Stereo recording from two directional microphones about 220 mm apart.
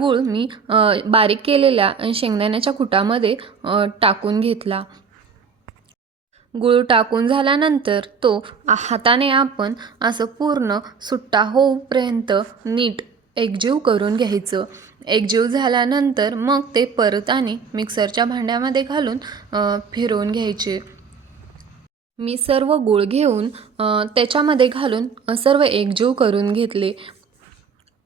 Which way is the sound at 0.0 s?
20° right (ahead or behind).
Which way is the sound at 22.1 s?
25° right (ahead or behind).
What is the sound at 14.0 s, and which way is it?
Speech, 20° right (ahead or behind).